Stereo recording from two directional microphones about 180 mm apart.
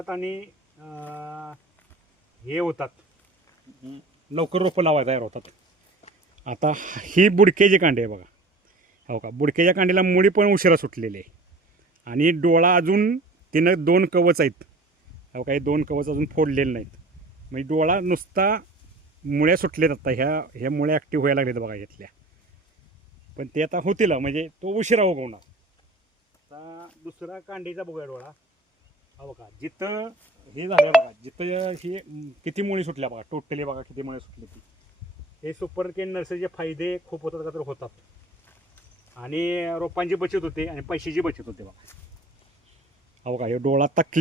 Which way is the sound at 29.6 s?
15° right (ahead or behind).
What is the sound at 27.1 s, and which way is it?
Speech, 5° right (ahead or behind).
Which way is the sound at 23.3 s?
45° right (ahead or behind).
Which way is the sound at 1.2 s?
5° right (ahead or behind).